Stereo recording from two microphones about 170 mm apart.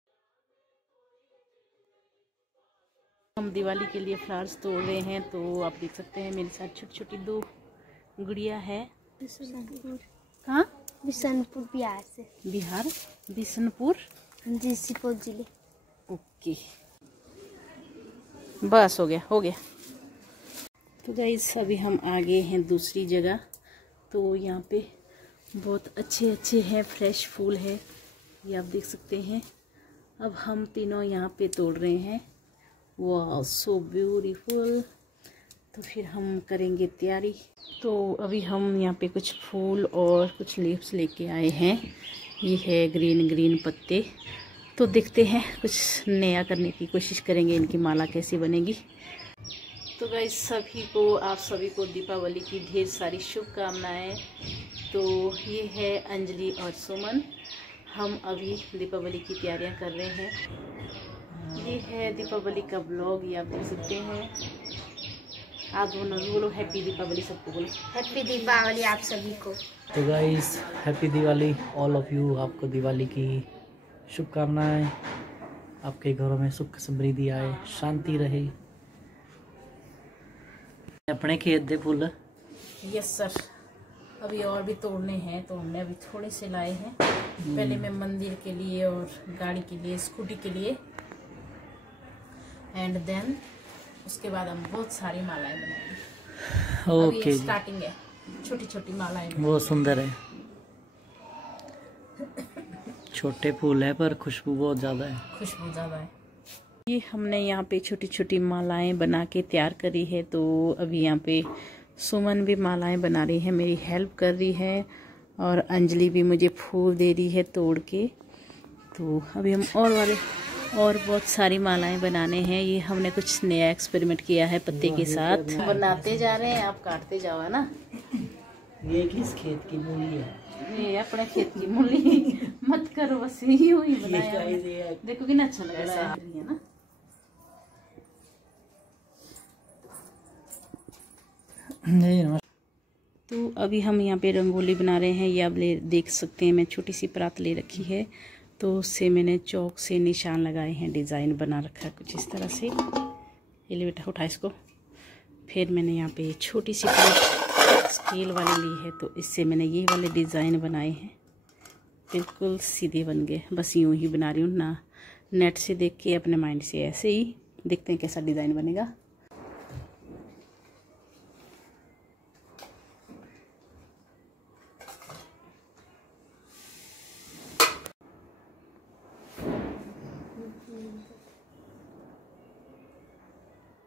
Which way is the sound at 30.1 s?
80° left.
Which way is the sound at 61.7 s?
10° right (ahead or behind).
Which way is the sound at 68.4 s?
Centre (ahead or behind).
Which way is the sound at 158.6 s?
10° left (ahead or behind).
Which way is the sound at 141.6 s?
Centre (ahead or behind).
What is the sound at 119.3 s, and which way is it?
Speech, 10° left (ahead or behind).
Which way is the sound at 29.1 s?
90° left.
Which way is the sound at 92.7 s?
Centre (ahead or behind).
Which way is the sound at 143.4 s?
5° left (ahead or behind).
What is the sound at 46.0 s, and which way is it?
Speech, 5° left (ahead or behind).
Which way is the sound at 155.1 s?
5° left (ahead or behind).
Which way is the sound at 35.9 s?
55° left (ahead or behind).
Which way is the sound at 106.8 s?
15° left (ahead or behind).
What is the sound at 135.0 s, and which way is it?
A woman's voice, 30° right (ahead or behind).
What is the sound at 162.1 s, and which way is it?
Speech, 10° left (ahead or behind).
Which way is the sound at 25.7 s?
90° left.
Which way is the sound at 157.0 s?
Centre (ahead or behind).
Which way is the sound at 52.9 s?
5° right (ahead or behind).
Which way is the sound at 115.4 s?
20° left (ahead or behind).